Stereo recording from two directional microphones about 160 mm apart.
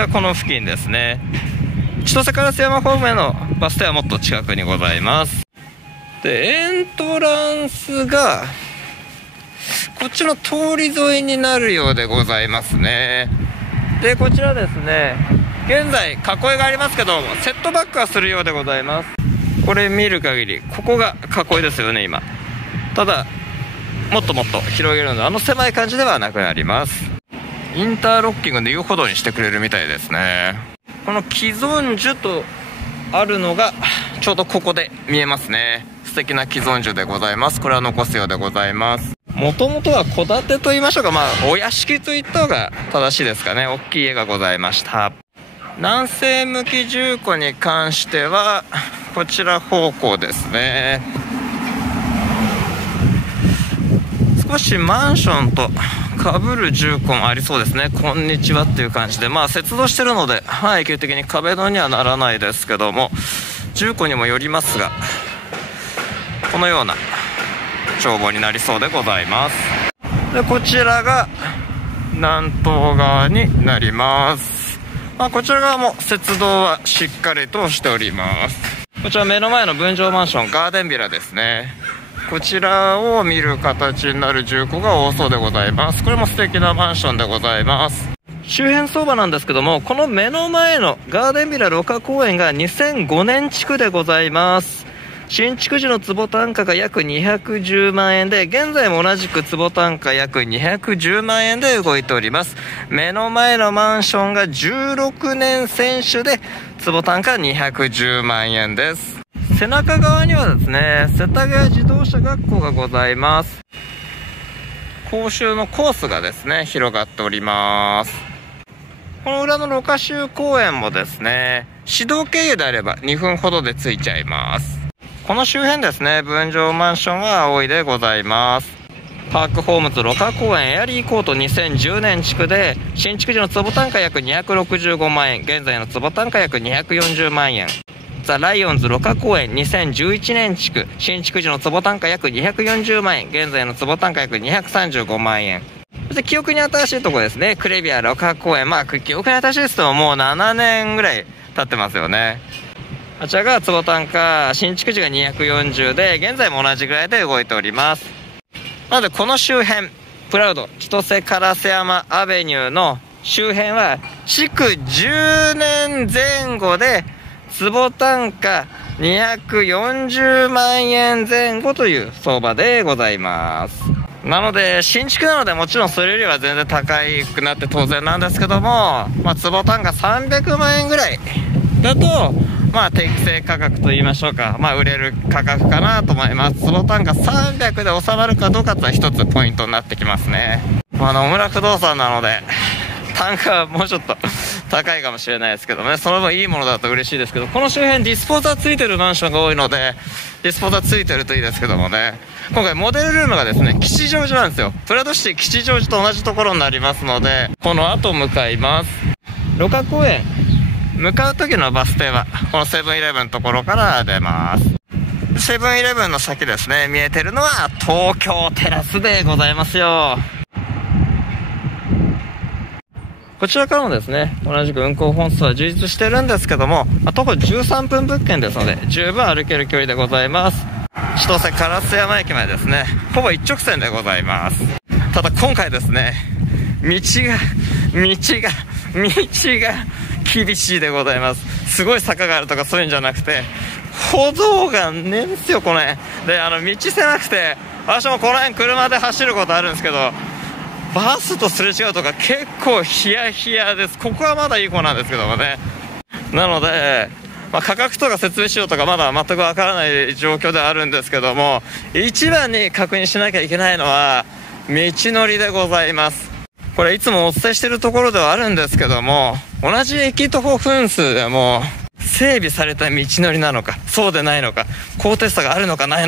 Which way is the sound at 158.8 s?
5° left (ahead or behind).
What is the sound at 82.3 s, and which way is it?
Speech, 20° left (ahead or behind).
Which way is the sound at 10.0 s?
5° left (ahead or behind).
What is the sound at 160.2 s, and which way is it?
Speech, 35° left (ahead or behind).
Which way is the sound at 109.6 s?
20° left (ahead or behind).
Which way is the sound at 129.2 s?
30° left (ahead or behind).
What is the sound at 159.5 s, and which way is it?
Speech, 20° left (ahead or behind).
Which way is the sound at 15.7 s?
5° left (ahead or behind).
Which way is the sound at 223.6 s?
30° left (ahead or behind).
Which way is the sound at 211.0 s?
30° left (ahead or behind).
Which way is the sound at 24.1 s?
5° left (ahead or behind).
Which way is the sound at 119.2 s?
25° left (ahead or behind).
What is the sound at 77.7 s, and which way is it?
Speech, 5° right (ahead or behind).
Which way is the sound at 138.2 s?
25° left (ahead or behind).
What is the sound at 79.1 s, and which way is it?
Speech, 40° left (ahead or behind).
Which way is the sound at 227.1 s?
30° left (ahead or behind).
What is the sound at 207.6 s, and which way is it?
Speech, centre (ahead or behind).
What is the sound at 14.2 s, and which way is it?
Speech, 30° left (ahead or behind).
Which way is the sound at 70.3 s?
30° left (ahead or behind).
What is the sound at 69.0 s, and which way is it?
Speech, 10° left (ahead or behind).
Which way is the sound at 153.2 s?
30° left (ahead or behind).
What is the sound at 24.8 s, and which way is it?
Speech, 25° left (ahead or behind).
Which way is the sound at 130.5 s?
30° left (ahead or behind).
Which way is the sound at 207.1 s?
20° left (ahead or behind).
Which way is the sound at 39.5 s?
50° left (ahead or behind).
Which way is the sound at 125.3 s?
10° left (ahead or behind).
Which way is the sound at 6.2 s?
10° right (ahead or behind).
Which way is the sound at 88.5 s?
30° left (ahead or behind).